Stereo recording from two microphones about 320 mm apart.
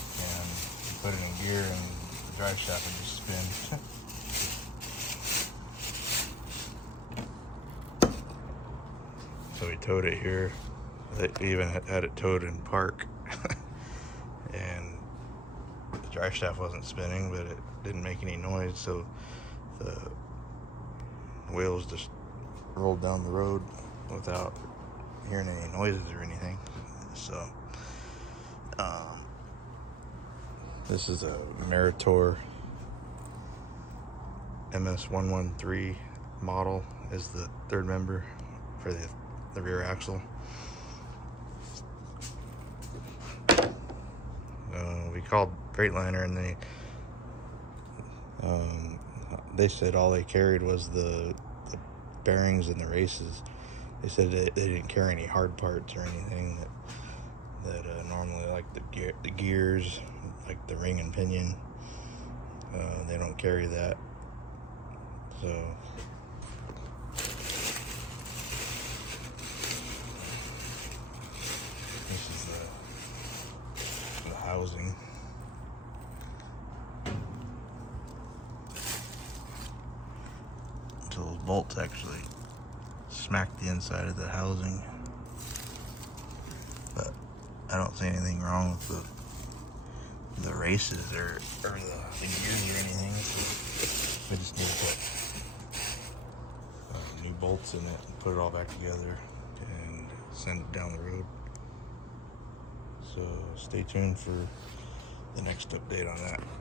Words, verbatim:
and you put it in gear and the drive shaft would just spin. So we towed it here. They even had it towed in park. And the drive shaft wasn't spinning, but it didn't make any noise, so the wheels just rolled down the road without hearing any noises or anything. So um, this is a Meritor M S one thirteen model, is the third member for the, the rear axle. Uh, we called Freightliner, and they um, they said all they carried was the, the bearings and the races. They said they, they didn't carry any hard parts or anything that that uh, normally, like the gear, the gears, like the ring and pinion. Uh, they don't carry that. So this is the the housing. So those bolts actually smack the inside of the housing, but I don't see anything wrong with the the races or, or the, the gears or anything. So we just need to put uh, new bolts in it and put it all back together and send it down the road. So stay tuned for the next update on that.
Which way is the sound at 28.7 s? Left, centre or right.
Centre.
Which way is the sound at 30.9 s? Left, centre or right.
Centre.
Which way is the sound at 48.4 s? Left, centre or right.
Centre.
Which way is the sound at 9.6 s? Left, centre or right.
Centre.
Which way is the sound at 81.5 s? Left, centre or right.
Centre.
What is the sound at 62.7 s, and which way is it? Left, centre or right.
Speech, right.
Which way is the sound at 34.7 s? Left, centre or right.
Centre.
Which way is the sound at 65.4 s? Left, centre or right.
Right.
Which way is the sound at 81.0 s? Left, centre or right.
Centre.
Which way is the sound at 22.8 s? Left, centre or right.
Centre.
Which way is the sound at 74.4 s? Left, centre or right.
Centre.